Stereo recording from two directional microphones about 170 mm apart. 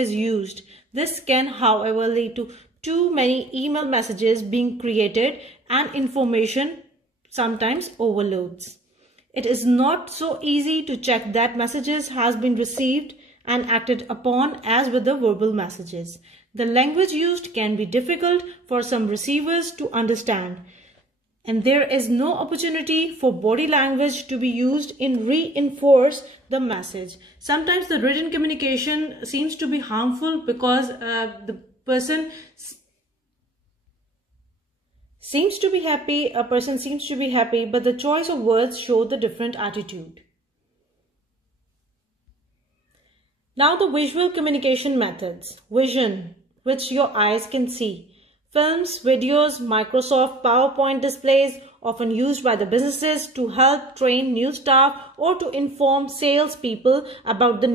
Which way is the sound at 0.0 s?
40° right (ahead or behind).